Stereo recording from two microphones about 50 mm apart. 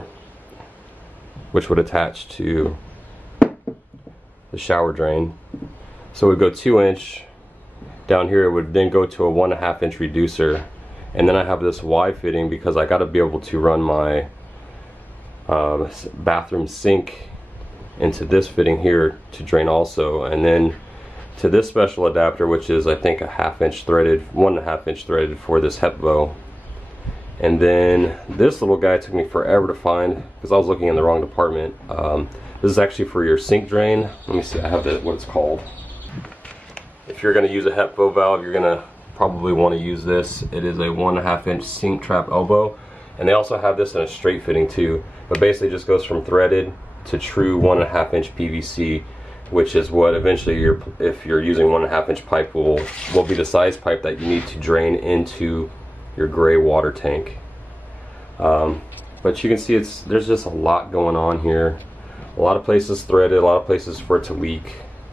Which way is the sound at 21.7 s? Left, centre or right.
Centre.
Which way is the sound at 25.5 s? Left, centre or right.
Left.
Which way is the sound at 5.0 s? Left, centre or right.
Centre.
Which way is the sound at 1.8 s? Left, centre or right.
Centre.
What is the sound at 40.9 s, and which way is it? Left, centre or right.
Speech, centre.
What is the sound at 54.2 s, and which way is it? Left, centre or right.
Speech, left.